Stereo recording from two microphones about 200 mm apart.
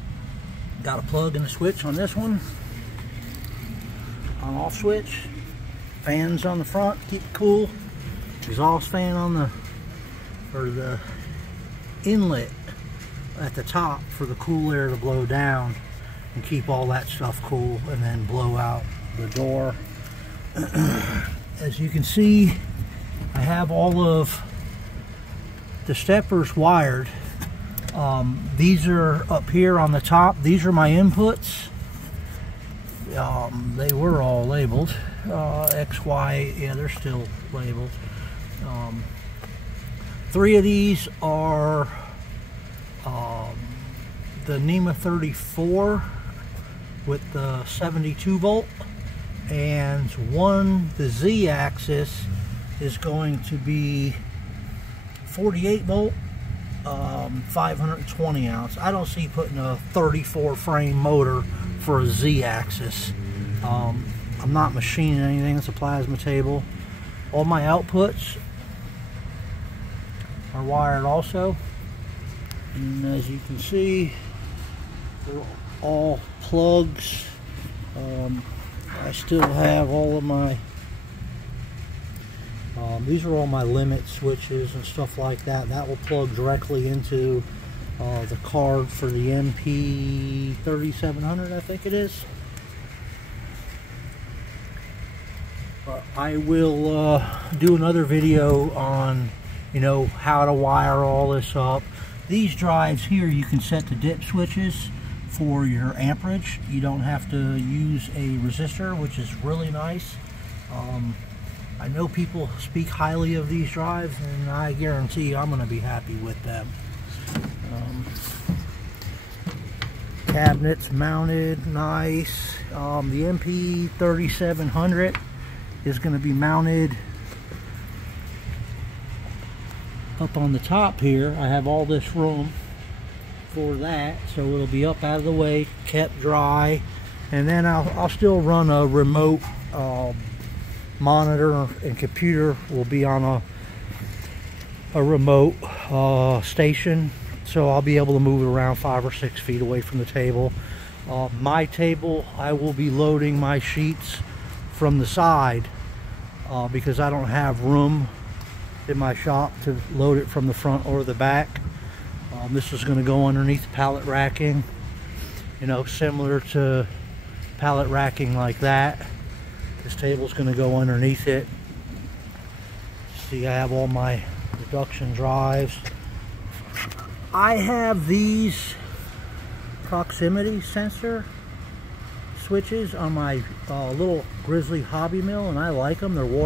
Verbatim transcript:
Got a plug and a switch on this one. On off switch. Fans on the front, keep it cool. Exhaust fan on the, or the inlet at the top for the cool air to blow down and keep all that stuff cool, and then blow out the door. As you can see, I have all of the steppers wired. Um, these are up here on the top. These are my inputs. Um, they were all labeled. Uh, X, Y, yeah, they're still labeled. Um, three of these are um, the NEMA thirty-four with the seventy-two volt, and one, the Z axis, is going to be forty-eight volt, um, five hundred twenty ounce. I don't see putting a thirty-four frame motor for a Z axis. Um, I'm not machining anything. It's a plasma table. All my outputs are wired also, and as you can see, they're all plugs. Um, I still have all of my um, these are all my limit switches and stuff like that. That will plug directly into uh, the card for the M P thirty-seven hundred, I think it is. But I will uh, do another video on, you know, how to wire all this up. These drives here, you can set the dip switches for your amperage. You don't have to use a resistor, which is really nice. Um, I know people speak highly of these drives, and I guarantee I'm going to be happy with them. Um, cabinets mounted nice. Um, the M P thirty-seven hundred is going to be mounted up on the top here. I have all this room for that, so it'll be up out of the way, kept dry, and then I'll, I'll still run a remote uh, monitor, and computer will be on a a remote uh, station, so I'll be able to move it around five or six feet away from the table. Uh, my table, I will be loading my sheets from the side uh, because I don't have room in my shop to load it from the front or the back. Um, this is going to go underneath pallet racking, you know, similar to pallet racking like that. This table is going to go underneath it. See, I have all my reduction drives. I have these proximity sensor switches on my uh, little Grizzly hobby mill, and I like them. They're water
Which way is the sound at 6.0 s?
15° left (ahead or behind).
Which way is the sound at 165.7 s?
Centre (ahead or behind).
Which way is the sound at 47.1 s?
Centre (ahead or behind).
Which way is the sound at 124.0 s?
5° left (ahead or behind).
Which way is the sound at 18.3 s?
10° left (ahead or behind).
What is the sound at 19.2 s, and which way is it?
Speech, centre (ahead or behind).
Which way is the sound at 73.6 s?
40° left (ahead or behind).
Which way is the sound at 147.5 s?
5° right (ahead or behind).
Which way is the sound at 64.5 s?
Centre (ahead or behind).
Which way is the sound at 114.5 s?
20° left (ahead or behind).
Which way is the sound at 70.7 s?
5° left (ahead or behind).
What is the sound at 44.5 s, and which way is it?
Speech, centre (ahead or behind).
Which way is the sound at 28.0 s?
10° left (ahead or behind).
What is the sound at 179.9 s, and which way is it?
Speech, 10° left (ahead or behind).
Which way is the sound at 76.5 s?
35° left (ahead or behind).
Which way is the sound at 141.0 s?
20° left (ahead or behind).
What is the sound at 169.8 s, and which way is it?
Speech, 25° right (ahead or behind).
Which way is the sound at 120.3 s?
15° left (ahead or behind).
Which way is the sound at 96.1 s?
5° left (ahead or behind).